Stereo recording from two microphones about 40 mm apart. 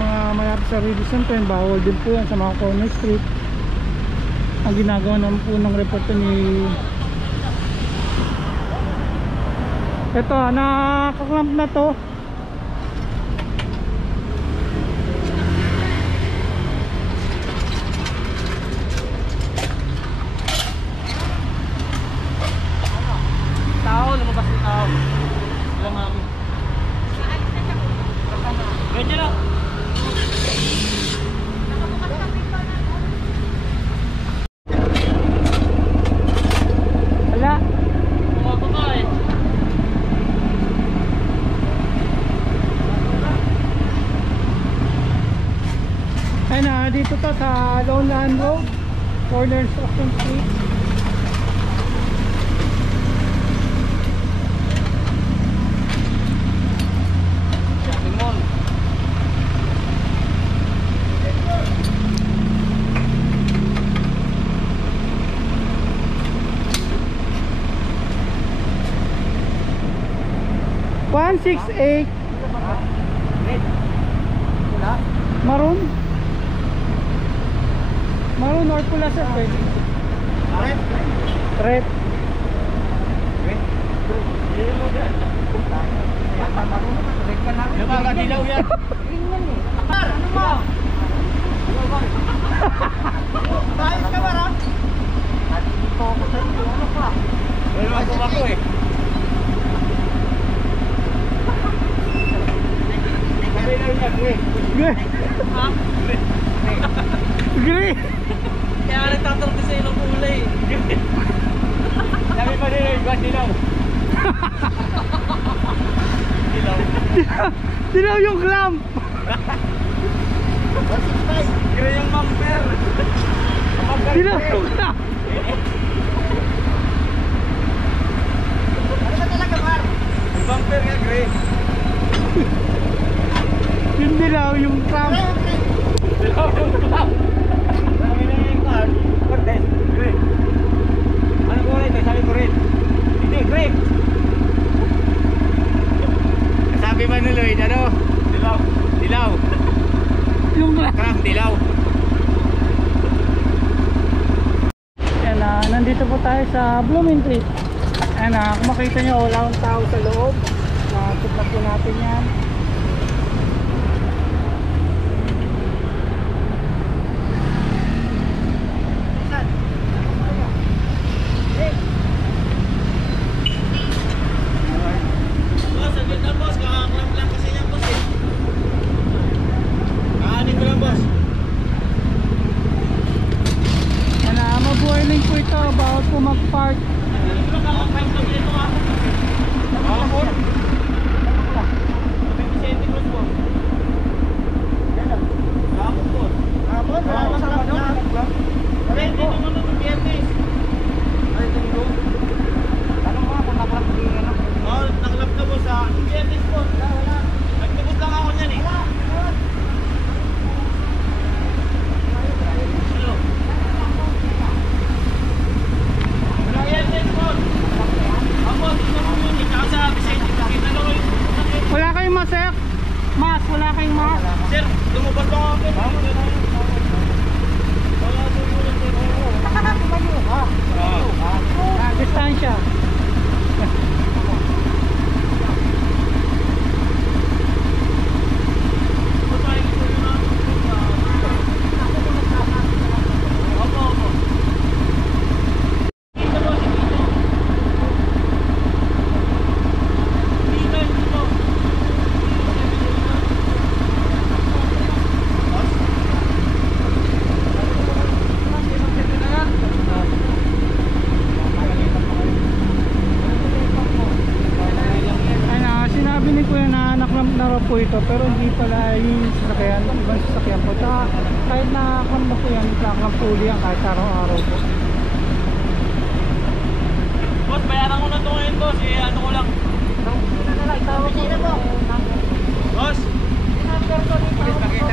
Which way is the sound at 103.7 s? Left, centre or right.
Left.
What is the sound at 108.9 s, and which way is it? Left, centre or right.
Speech, left.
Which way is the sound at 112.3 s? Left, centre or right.
Left.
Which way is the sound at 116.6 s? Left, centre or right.
Centre.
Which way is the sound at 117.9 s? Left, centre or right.
Centre.